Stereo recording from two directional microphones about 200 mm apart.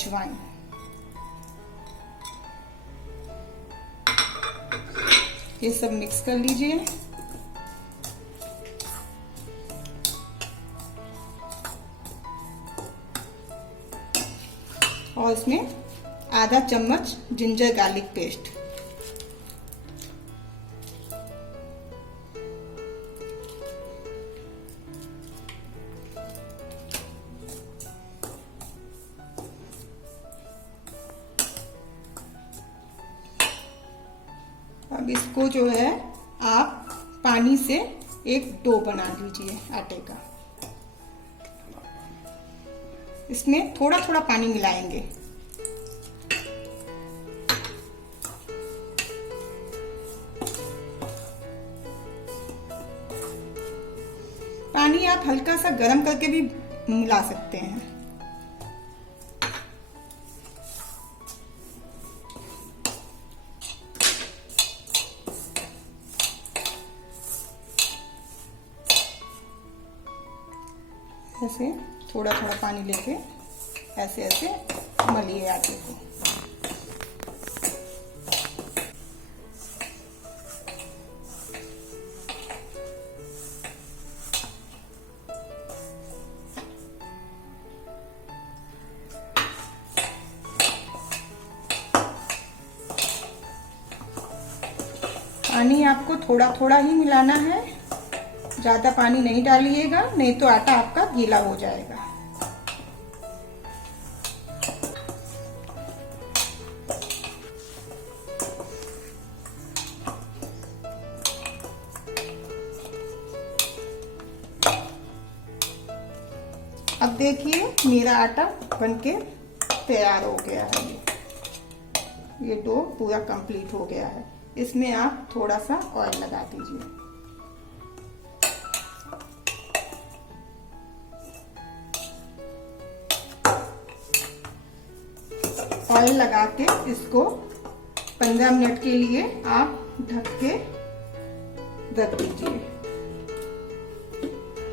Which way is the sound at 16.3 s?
55° left (ahead or behind).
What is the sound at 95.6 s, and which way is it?
A woman's voice, 55° left (ahead or behind).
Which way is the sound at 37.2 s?
55° left (ahead or behind).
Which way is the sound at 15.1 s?
50° left (ahead or behind).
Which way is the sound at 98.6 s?
55° left (ahead or behind).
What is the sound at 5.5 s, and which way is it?
Speech, 50° left (ahead or behind).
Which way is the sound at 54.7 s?
50° left (ahead or behind).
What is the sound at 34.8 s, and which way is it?
Speech, 50° left (ahead or behind).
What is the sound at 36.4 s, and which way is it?
Music, 55° left (ahead or behind).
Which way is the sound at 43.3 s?
50° left (ahead or behind).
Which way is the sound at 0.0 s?
50° left (ahead or behind).